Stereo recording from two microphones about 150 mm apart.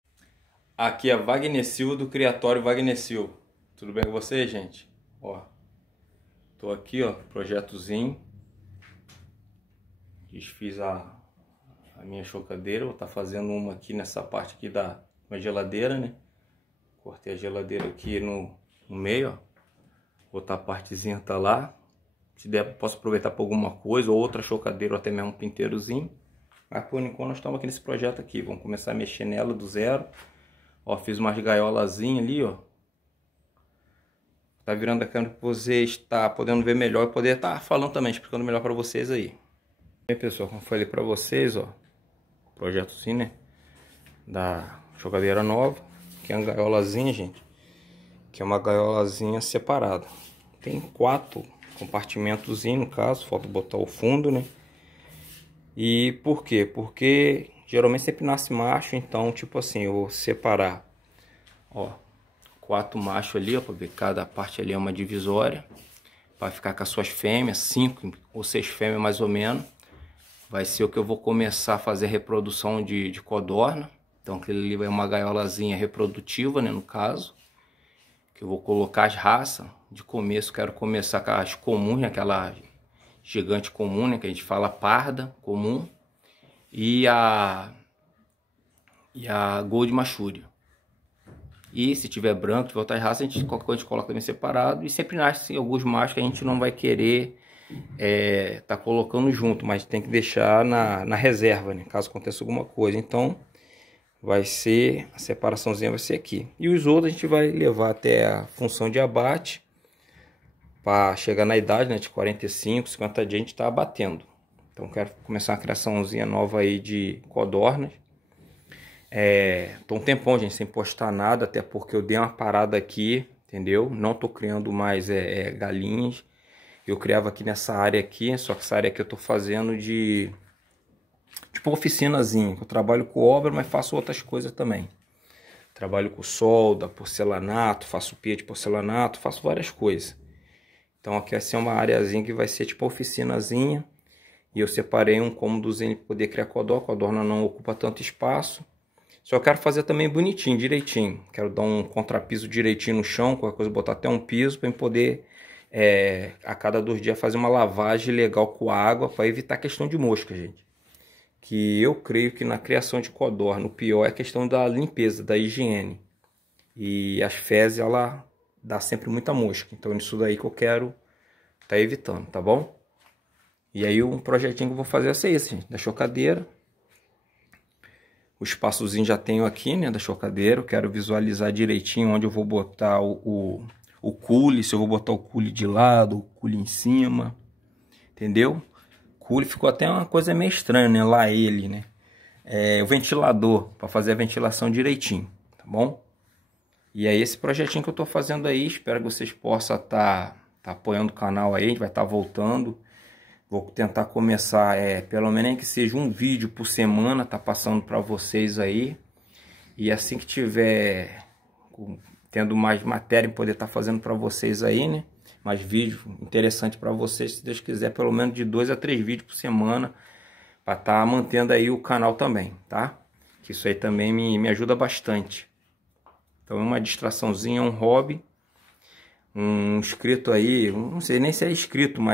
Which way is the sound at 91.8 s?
10° right (ahead or behind).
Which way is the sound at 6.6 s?
10° left (ahead or behind).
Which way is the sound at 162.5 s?
10° right (ahead or behind).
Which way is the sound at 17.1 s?
20° left (ahead or behind).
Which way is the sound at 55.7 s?
5° right (ahead or behind).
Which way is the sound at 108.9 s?
5° right (ahead or behind).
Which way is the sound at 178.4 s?
Centre (ahead or behind).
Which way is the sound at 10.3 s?
10° left (ahead or behind).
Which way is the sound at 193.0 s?
10° right (ahead or behind).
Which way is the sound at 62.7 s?
10° right (ahead or behind).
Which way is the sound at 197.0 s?
5° right (ahead or behind).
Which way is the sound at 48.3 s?
Centre (ahead or behind).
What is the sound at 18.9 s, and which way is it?
Speech, centre (ahead or behind).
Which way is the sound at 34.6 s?
10° left (ahead or behind).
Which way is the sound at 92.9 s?
5° right (ahead or behind).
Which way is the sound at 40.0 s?
15° right (ahead or behind).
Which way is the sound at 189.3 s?
25° right (ahead or behind).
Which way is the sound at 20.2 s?
10° left (ahead or behind).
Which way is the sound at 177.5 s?
Centre (ahead or behind).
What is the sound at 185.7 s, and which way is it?
Speech, 15° right (ahead or behind).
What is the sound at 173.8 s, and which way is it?
Speech, 10° right (ahead or behind).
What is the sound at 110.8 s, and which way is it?
Speech, centre (ahead or behind).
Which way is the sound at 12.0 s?
10° left (ahead or behind).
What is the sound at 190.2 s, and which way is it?
Speech, 15° right (ahead or behind).